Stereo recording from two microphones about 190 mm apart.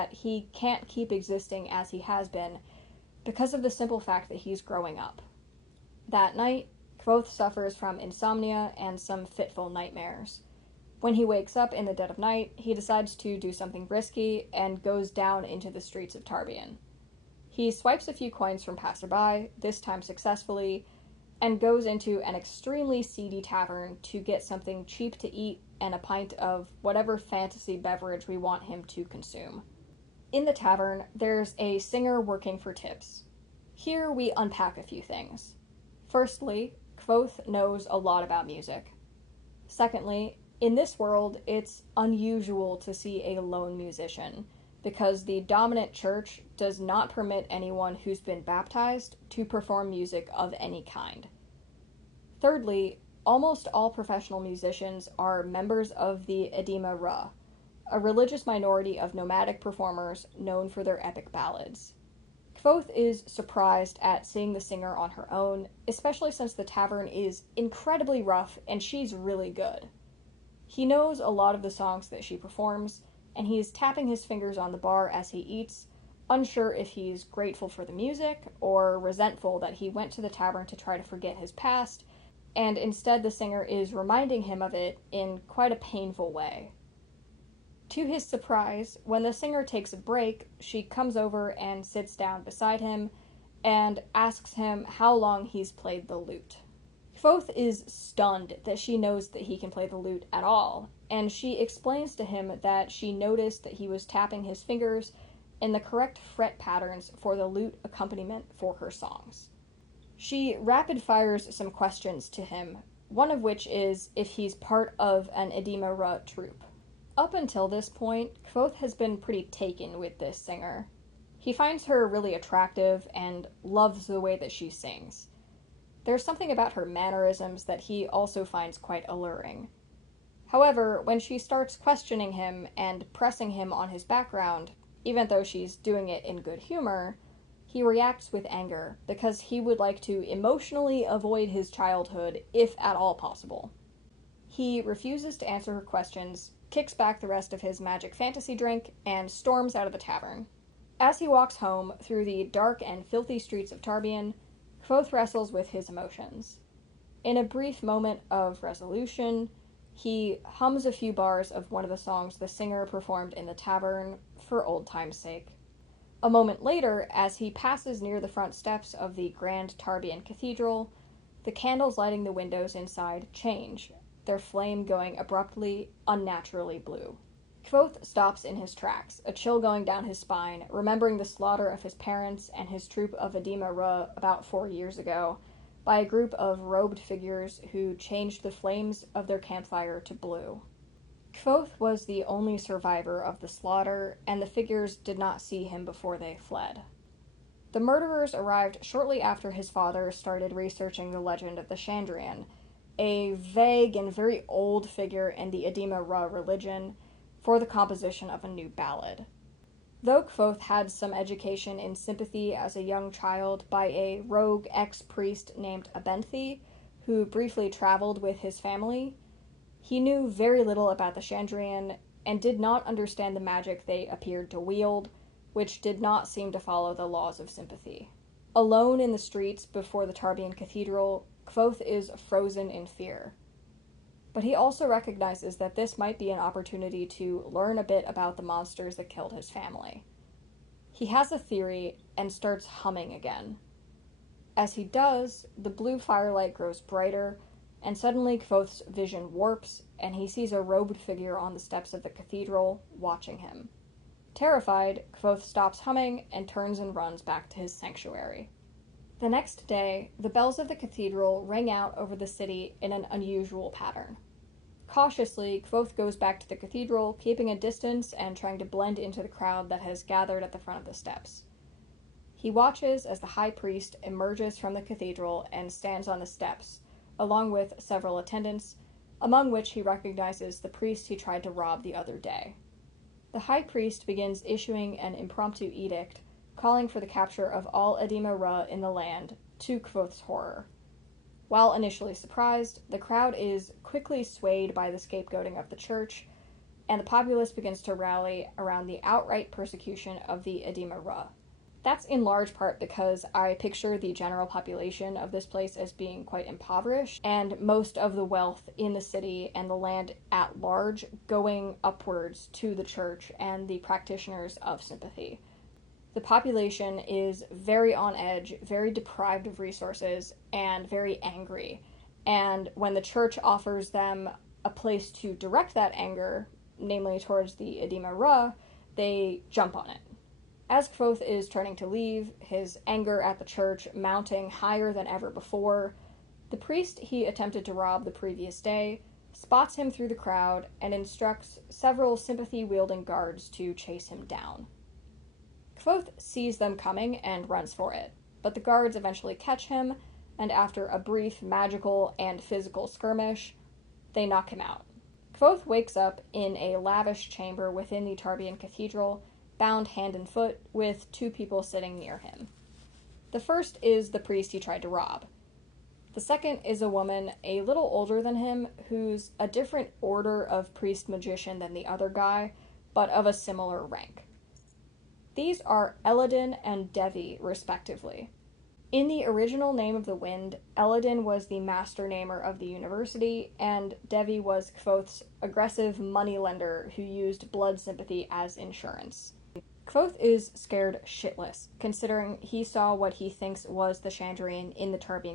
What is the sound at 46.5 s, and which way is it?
A woman's voice, 35° left (ahead or behind).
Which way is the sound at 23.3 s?
30° left (ahead or behind).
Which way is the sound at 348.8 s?
35° left (ahead or behind).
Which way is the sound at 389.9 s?
35° left (ahead or behind).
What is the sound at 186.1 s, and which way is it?
A woman's voice, 30° left (ahead or behind).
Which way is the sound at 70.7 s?
30° left (ahead or behind).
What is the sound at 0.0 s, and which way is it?
A woman's voice, 30° left (ahead or behind).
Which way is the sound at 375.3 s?
30° left (ahead or behind).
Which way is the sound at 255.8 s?
30° left (ahead or behind).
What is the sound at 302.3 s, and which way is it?
Speech, 30° left (ahead or behind).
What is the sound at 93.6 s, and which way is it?
A woman's voice, 30° left (ahead or behind).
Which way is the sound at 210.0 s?
30° left (ahead or behind).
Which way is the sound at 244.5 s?
30° left (ahead or behind).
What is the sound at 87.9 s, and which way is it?
Speech, 30° left (ahead or behind).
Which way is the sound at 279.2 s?
35° left (ahead or behind).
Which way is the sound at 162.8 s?
30° left (ahead or behind).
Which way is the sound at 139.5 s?
30° left (ahead or behind).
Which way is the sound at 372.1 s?
35° left (ahead or behind).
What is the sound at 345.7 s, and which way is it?
Speech, 35° left (ahead or behind).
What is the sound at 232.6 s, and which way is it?
Speech, 30° left (ahead or behind).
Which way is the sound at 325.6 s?
30° left (ahead or behind).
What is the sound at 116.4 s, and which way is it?
Speech, 35° left (ahead or behind).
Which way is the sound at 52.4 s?
30° left (ahead or behind).